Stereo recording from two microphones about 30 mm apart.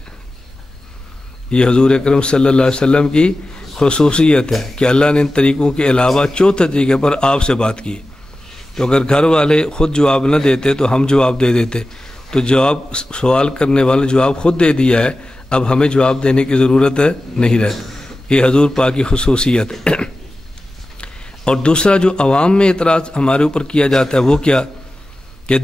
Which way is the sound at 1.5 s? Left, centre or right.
Left.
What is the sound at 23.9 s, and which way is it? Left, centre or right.
A man's voice, left.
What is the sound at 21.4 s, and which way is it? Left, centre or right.
A man's voice, left.